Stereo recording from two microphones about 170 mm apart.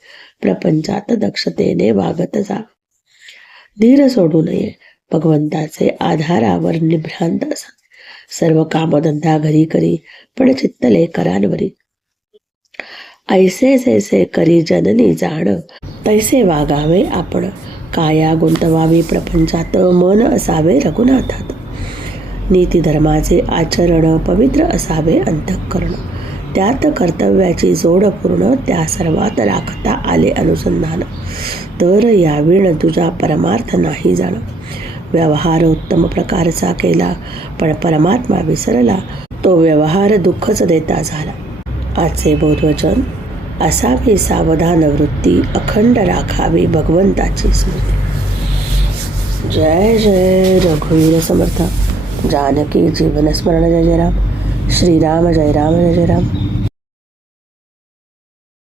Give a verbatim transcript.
प्रपंचात दक्षतेने वागत जा. धीर सोडू नये. भगवंताचे आधारावर निभ्रांत असा. सर्व कामधंदा घरी करी, पण चित्तले करांवरी. ऐसे जैसे करी जननी जाण, तैसे वागावे आपण. काया गुंतवावी प्रपंचात, मन असावे रघुनाथात. नीती धर्माचे आचरण, पवित्र असावे अंतःकरण. त्यात कर्तव्याची जोड पूर्ण, त्या सर्वात राखता आले अनुसंधान. तर याविण तुझा परमार्थ नाही जाण. व्यवहार उत्तम प्रकारचा केला, पण परमात्मा विसरला. तो व्यवहार दुःखच देता झाला. आजचे बोधवचन. असावी सावधान वृत्ती, अखंड राखावी भगवंताची स्मृती. जय जय रघुवीर समर्थ. जानकी जीवन स्मरण. जय जय राम. श्रीराम जय राम जय जय राम.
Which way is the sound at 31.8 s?
35° right (ahead or behind).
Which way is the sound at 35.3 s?
65° right (ahead or behind).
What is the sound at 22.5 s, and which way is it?
Speech, 30° right (ahead or behind).